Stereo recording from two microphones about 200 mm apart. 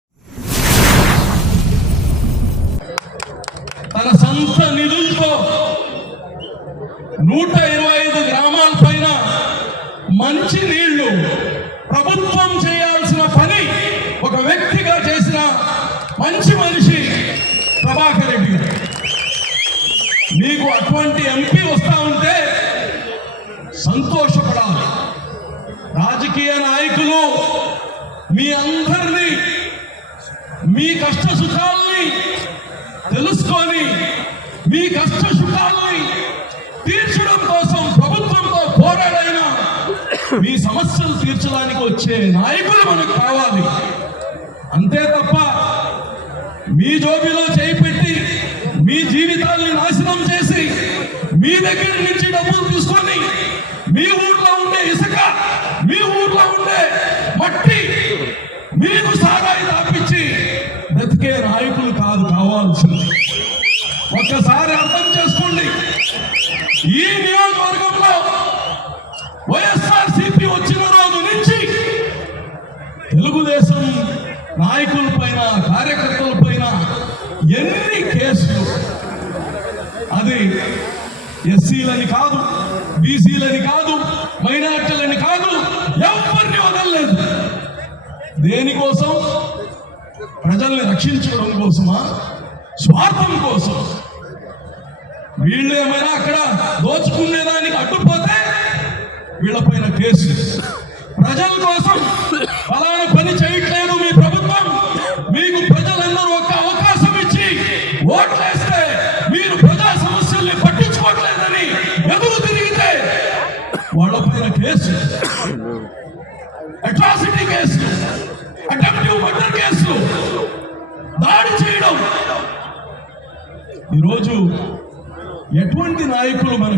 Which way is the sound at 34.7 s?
40° left (ahead or behind).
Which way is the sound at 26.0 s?
40° left (ahead or behind).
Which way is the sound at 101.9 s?
25° left (ahead or behind).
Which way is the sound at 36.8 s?
40° left (ahead or behind).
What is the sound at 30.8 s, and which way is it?
Music, 40° left (ahead or behind).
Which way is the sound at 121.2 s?
40° left (ahead or behind).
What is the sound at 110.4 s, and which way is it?
Music, 40° left (ahead or behind).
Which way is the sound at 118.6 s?
40° left (ahead or behind).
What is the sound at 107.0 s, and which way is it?
Music, 40° left (ahead or behind).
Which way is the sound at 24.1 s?
40° left (ahead or behind).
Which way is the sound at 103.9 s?
40° left (ahead or behind).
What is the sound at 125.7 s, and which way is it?
A man's voice, 40° left (ahead or behind).